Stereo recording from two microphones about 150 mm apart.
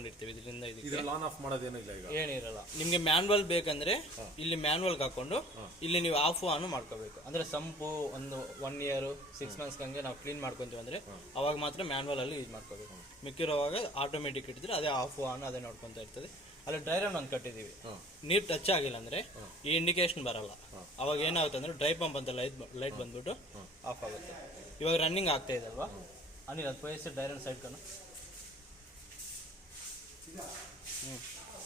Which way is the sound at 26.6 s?
10° left (ahead or behind).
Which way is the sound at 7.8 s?
20° right (ahead or behind).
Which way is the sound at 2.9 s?
40° left (ahead or behind).